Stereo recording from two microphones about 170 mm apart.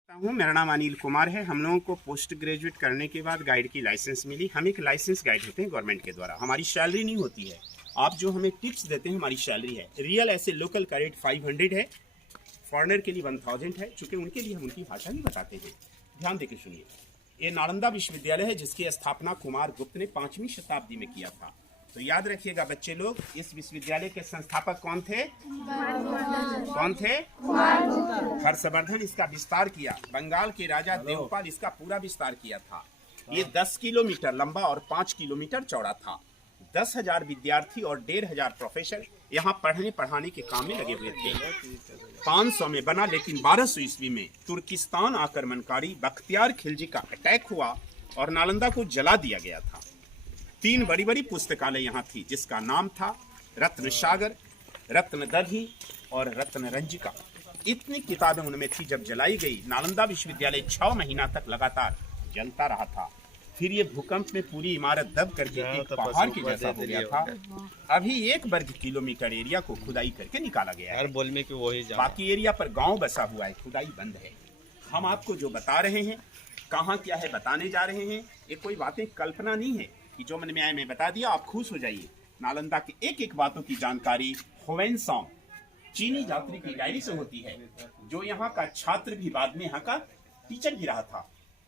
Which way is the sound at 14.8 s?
35° left (ahead or behind).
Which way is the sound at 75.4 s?
45° left (ahead or behind).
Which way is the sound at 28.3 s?
35° left (ahead or behind).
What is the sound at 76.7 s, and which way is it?
Speech, 25° left (ahead or behind).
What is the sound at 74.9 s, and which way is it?
Speech, 55° left (ahead or behind).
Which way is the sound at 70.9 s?
45° left (ahead or behind).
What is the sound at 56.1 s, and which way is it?
A man's voice, 20° left (ahead or behind).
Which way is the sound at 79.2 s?
5° right (ahead or behind).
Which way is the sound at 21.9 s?
90° left.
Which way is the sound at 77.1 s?
10° left (ahead or behind).